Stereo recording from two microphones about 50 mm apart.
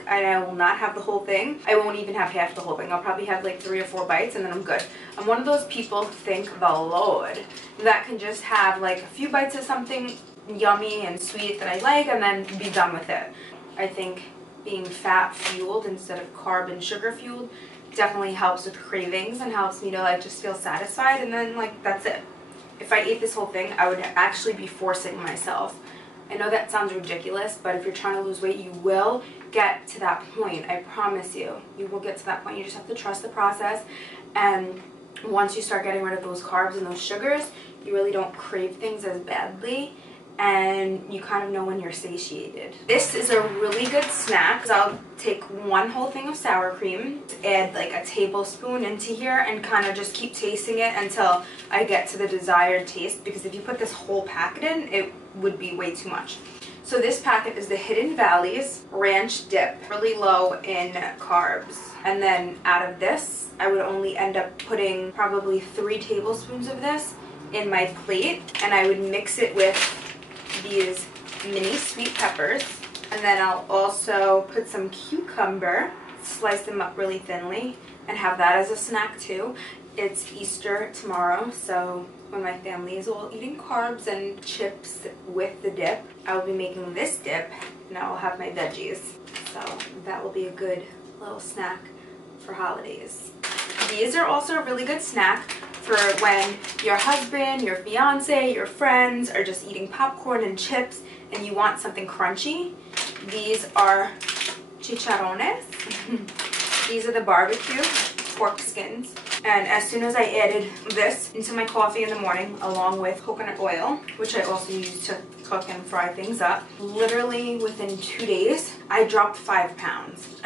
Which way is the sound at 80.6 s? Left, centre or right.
Centre.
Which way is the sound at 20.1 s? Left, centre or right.
Centre.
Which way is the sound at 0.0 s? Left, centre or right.
Centre.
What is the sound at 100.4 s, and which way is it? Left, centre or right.
A woman's voice, centre.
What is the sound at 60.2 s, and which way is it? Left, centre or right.
A woman's voice, centre.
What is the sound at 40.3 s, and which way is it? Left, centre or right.
A woman's voice, centre.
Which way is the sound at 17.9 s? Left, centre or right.
Centre.